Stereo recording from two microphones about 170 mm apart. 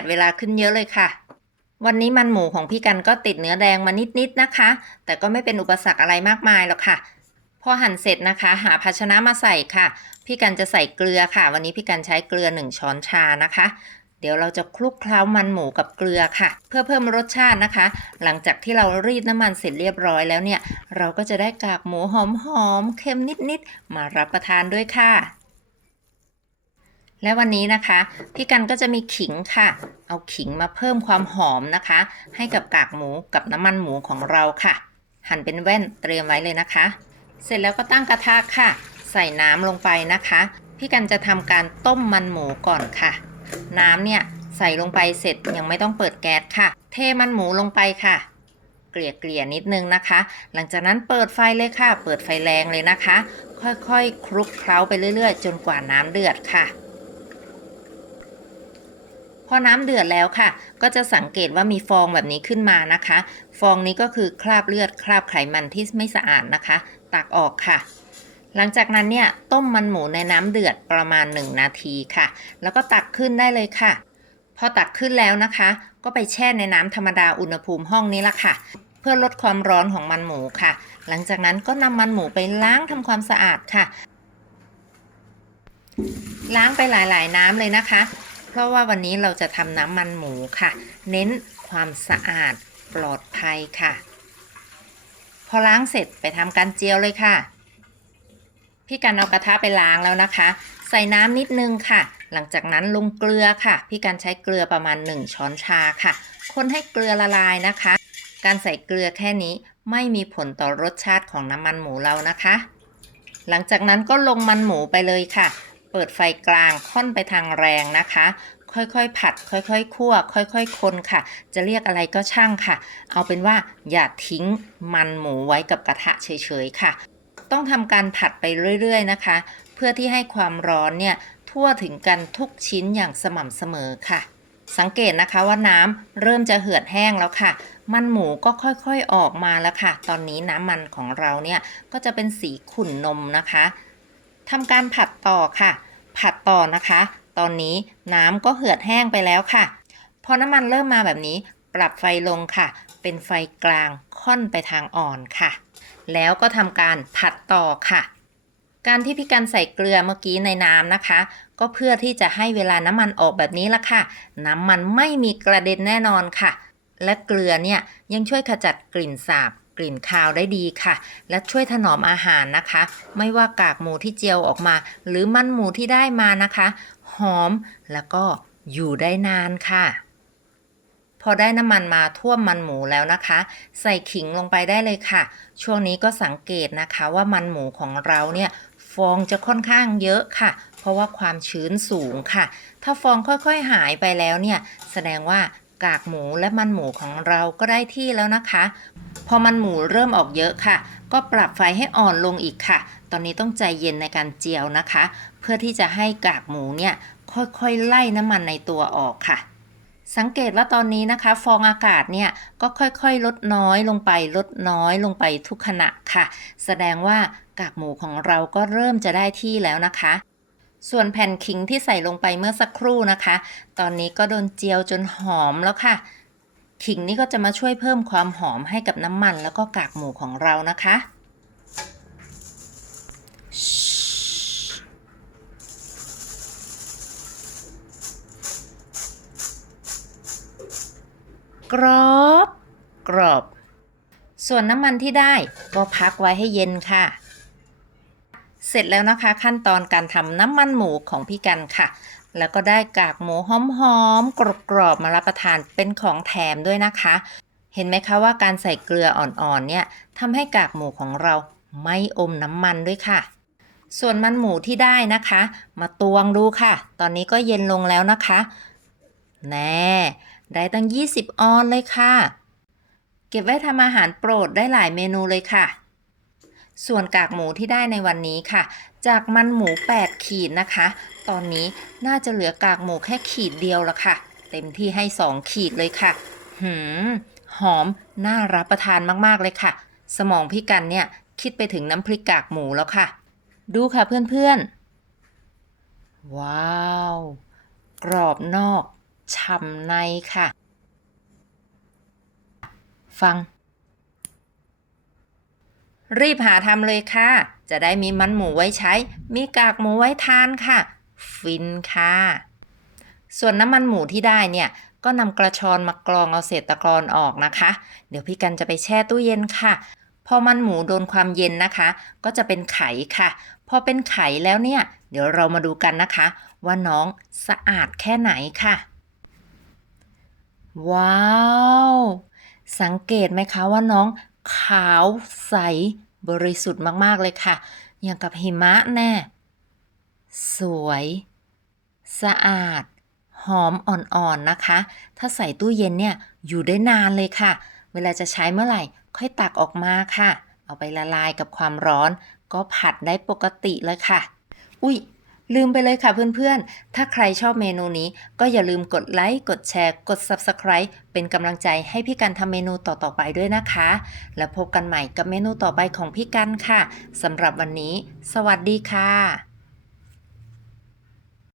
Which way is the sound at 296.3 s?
40° right (ahead or behind).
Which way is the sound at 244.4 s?
45° right (ahead or behind).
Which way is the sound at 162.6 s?
50° right (ahead or behind).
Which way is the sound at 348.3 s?
40° right (ahead or behind).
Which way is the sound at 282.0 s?
45° right (ahead or behind).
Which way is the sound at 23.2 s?
45° right (ahead or behind).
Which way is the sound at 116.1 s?
45° right (ahead or behind).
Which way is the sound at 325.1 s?
45° right (ahead or behind).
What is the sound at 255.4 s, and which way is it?
A woman's voice, 45° right (ahead or behind).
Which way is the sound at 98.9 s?
45° right (ahead or behind).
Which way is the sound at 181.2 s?
50° right (ahead or behind).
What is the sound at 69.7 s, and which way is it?
A woman's voice, 45° right (ahead or behind).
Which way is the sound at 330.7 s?
40° right (ahead or behind).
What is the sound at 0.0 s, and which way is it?
Speech, 50° right (ahead or behind).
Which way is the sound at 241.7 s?
40° right (ahead or behind).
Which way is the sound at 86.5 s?
50° right (ahead or behind).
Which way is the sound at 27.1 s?
50° right (ahead or behind).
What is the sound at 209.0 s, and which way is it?
Speech, 45° right (ahead or behind).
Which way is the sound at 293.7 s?
40° right (ahead or behind).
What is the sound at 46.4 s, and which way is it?
A woman's voice, 50° right (ahead or behind).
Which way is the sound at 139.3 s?
45° right (ahead or behind).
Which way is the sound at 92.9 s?
55° right (ahead or behind).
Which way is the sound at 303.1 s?
40° right (ahead or behind).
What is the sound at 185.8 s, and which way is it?
Speech, 50° right (ahead or behind).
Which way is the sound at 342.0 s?
35° right (ahead or behind).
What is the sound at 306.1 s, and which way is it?
A woman's voice, 50° right (ahead or behind).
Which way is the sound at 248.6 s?
50° right (ahead or behind).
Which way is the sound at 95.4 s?
50° right (ahead or behind).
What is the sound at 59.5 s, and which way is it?
A woman's voice, 50° right (ahead or behind).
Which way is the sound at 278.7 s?
45° right (ahead or behind).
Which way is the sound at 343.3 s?
35° right (ahead or behind).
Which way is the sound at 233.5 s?
40° right (ahead or behind).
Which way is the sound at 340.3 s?
30° right (ahead or behind).